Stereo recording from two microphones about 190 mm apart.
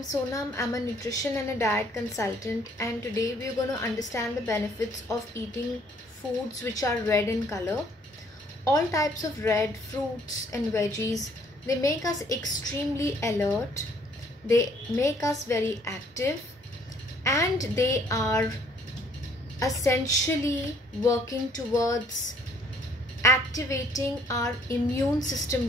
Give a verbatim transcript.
Sonam, I'm a nutrition and a diet consultant, and today we're going to understand the benefits of eating foods which are red in color. All types of red fruits and veggies, they make us extremely alert, they make us very active, and they are essentially working towards activating our immune system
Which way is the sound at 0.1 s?
15° left (ahead or behind).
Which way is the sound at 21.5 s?
20° left (ahead or behind).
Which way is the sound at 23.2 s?
15° left (ahead or behind).